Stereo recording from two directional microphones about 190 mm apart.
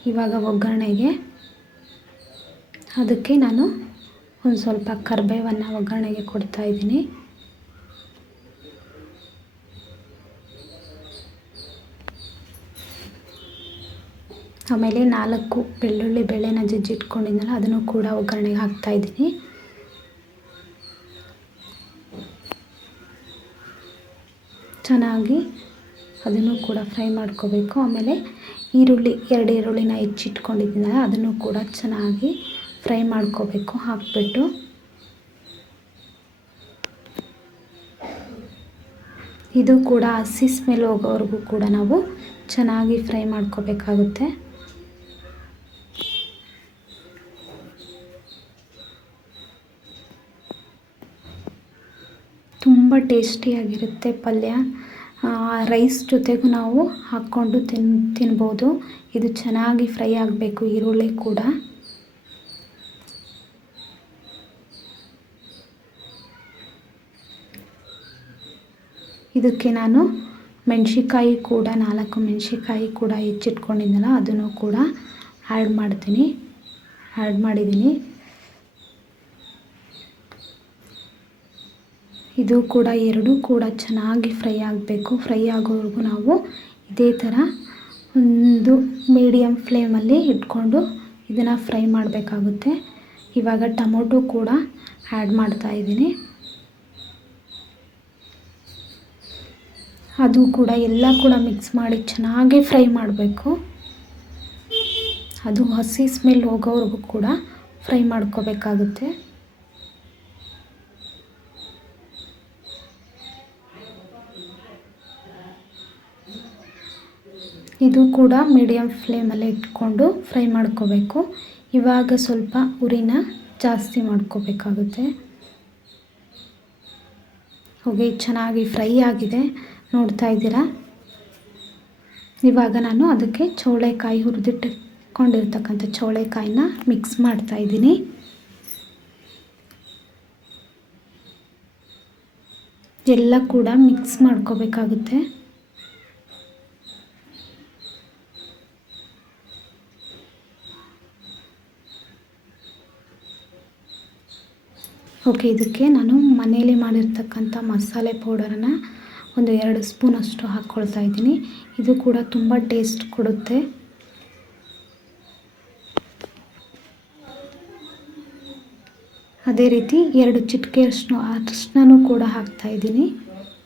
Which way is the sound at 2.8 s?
Centre (ahead or behind).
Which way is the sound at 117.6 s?
Centre (ahead or behind).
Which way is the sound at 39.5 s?
Centre (ahead or behind).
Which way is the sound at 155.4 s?
Centre (ahead or behind).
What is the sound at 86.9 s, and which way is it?
A woman's voice, 5° right (ahead or behind).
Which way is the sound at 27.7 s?
5° right (ahead or behind).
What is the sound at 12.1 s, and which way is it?
Mouse, 25° left (ahead or behind).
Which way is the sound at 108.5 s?
Centre (ahead or behind).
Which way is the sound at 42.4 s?
Centre (ahead or behind).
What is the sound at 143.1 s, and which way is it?
A woman's voice, centre (ahead or behind).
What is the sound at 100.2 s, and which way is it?
A woman's voice, centre (ahead or behind).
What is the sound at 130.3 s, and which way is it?
A woman's voice, centre (ahead or behind).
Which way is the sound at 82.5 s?
5° right (ahead or behind).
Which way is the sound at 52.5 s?
Centre (ahead or behind).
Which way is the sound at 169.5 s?
Centre (ahead or behind).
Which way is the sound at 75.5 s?
Centre (ahead or behind).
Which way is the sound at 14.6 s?
Centre (ahead or behind).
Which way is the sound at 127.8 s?
Centre (ahead or behind).